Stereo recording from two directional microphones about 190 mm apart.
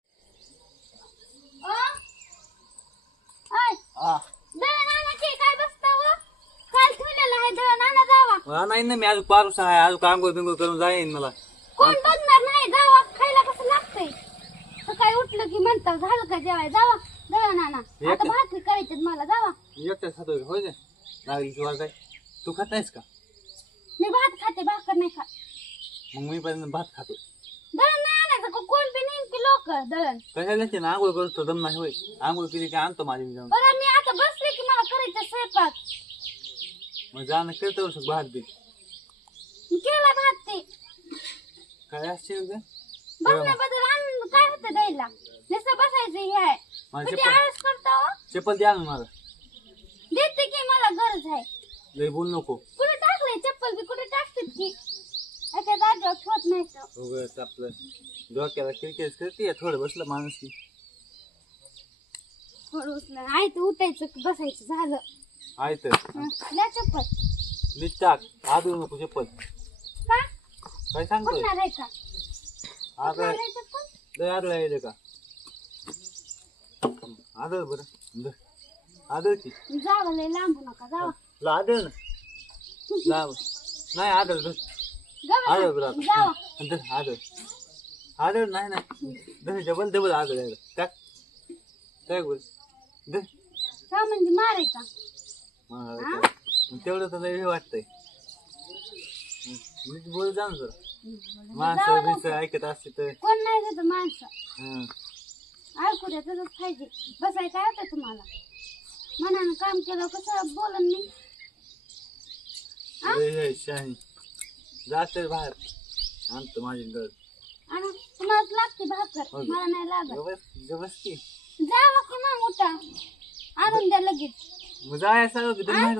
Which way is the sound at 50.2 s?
10° left (ahead or behind).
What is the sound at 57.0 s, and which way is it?
Speech, 35° right (ahead or behind).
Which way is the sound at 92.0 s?
5° right (ahead or behind).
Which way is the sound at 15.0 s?
15° left (ahead or behind).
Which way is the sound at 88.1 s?
5° right (ahead or behind).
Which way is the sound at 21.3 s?
Centre (ahead or behind).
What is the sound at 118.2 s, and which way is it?
Speech, 5° left (ahead or behind).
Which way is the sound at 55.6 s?
15° left (ahead or behind).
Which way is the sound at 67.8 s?
Centre (ahead or behind).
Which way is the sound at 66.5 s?
20° left (ahead or behind).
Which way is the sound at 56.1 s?
5° left (ahead or behind).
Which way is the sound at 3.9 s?
15° right (ahead or behind).